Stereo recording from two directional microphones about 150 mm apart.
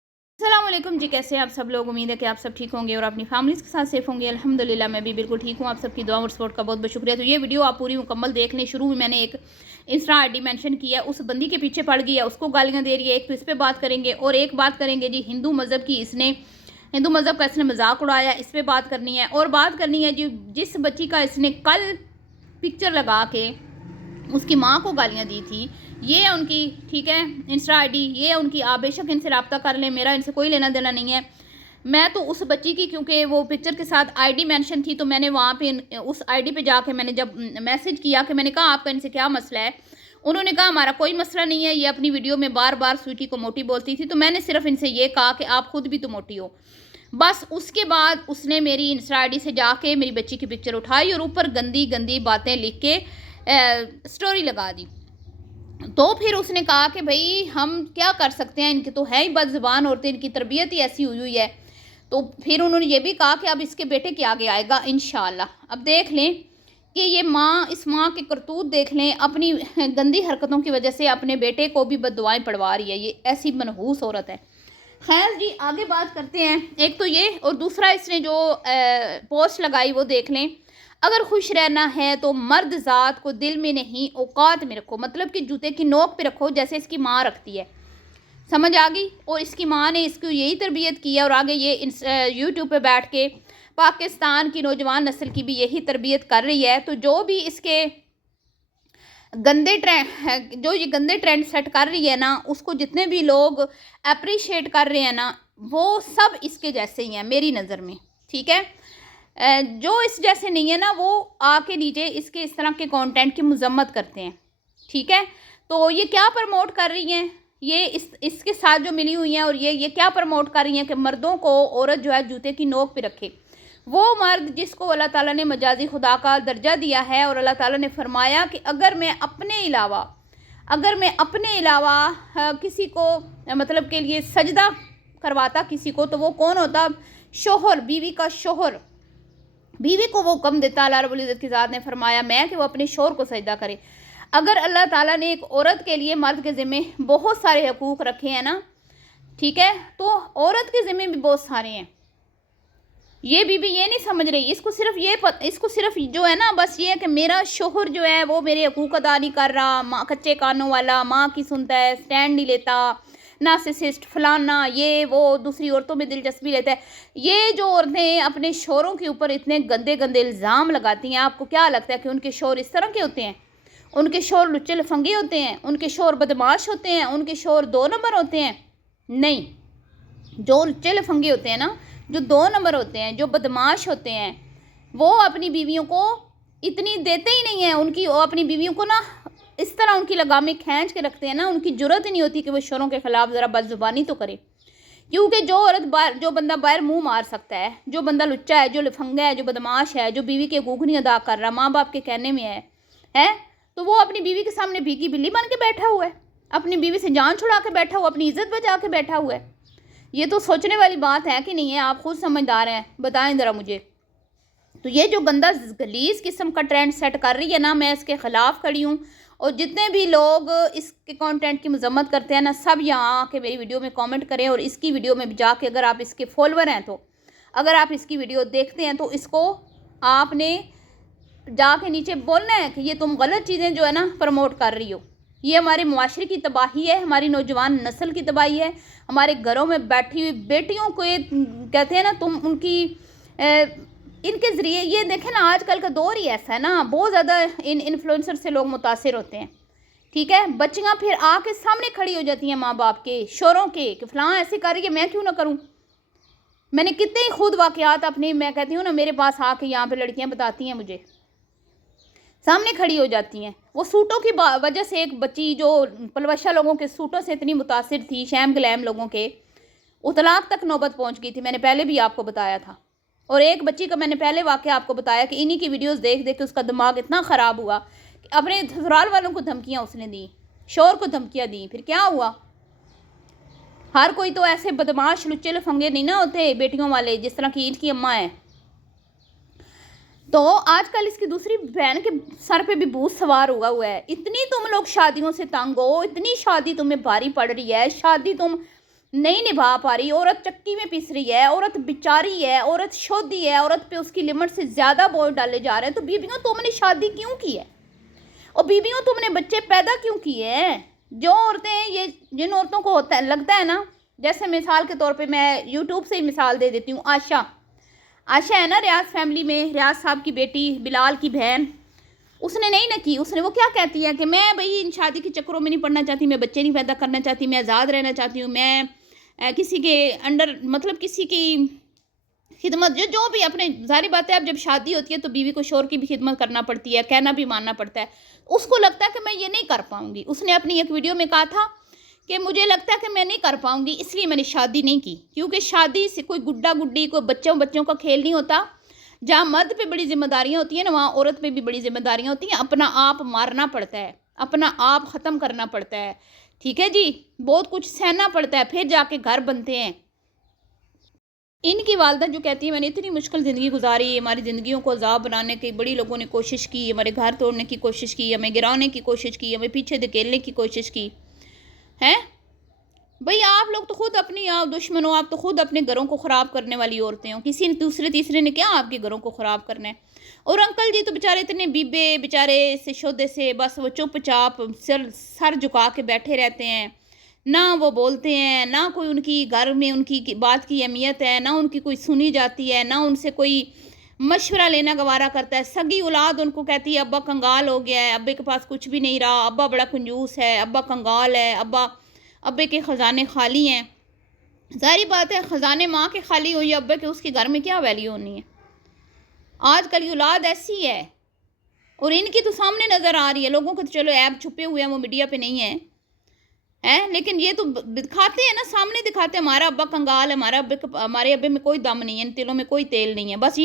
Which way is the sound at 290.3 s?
5° right (ahead or behind).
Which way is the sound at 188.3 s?
5° right (ahead or behind).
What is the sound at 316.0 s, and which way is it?
A woman's voice, 10° left (ahead or behind).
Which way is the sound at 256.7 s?
5° right (ahead or behind).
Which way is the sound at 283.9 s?
5° right (ahead or behind).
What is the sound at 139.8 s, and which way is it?
A woman's voice, 10° left (ahead or behind).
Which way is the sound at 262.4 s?
5° right (ahead or behind).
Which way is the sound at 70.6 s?
5° left (ahead or behind).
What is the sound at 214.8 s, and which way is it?
A woman's voice, 10° right (ahead or behind).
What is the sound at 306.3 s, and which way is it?
A woman's voice, 5° right (ahead or behind).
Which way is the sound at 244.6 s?
10° right (ahead or behind).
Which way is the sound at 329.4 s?
50° right (ahead or behind).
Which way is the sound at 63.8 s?
5° left (ahead or behind).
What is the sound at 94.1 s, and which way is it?
A woman's voice, 5° left (ahead or behind).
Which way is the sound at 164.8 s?
5° right (ahead or behind).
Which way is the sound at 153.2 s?
10° left (ahead or behind).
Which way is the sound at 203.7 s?
Centre (ahead or behind).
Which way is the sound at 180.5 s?
Centre (ahead or behind).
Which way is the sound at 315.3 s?
10° right (ahead or behind).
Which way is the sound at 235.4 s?
5° right (ahead or behind).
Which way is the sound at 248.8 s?
15° left (ahead or behind).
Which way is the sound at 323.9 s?
20° right (ahead or behind).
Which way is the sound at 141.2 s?
10° left (ahead or behind).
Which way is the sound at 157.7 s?
10° right (ahead or behind).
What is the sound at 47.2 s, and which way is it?
A woman's voice, centre (ahead or behind).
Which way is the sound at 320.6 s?
5° right (ahead or behind).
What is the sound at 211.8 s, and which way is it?
A woman's voice, centre (ahead or behind).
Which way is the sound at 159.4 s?
5° right (ahead or behind).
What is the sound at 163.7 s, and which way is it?
A woman's voice, 5° right (ahead or behind).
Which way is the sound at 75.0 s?
20° right (ahead or behind).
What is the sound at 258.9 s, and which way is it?
A woman's voice, 5° right (ahead or behind).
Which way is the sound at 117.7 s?
10° left (ahead or behind).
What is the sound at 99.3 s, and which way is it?
A woman's voice, 5° left (ahead or behind).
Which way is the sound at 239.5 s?
Centre (ahead or behind).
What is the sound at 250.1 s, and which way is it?
A woman's voice, 5° right (ahead or behind).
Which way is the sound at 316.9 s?
5° right (ahead or behind).